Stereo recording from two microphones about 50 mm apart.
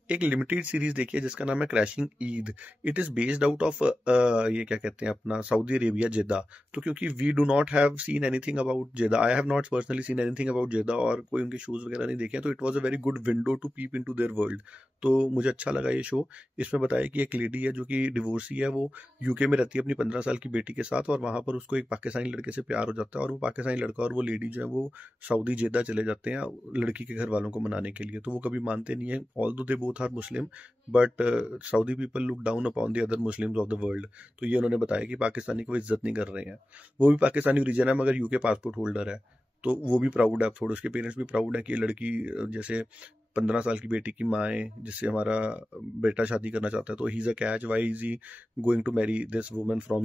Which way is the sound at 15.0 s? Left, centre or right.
Right.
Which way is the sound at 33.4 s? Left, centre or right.
Right.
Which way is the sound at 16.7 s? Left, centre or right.
Right.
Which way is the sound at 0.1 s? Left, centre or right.
Right.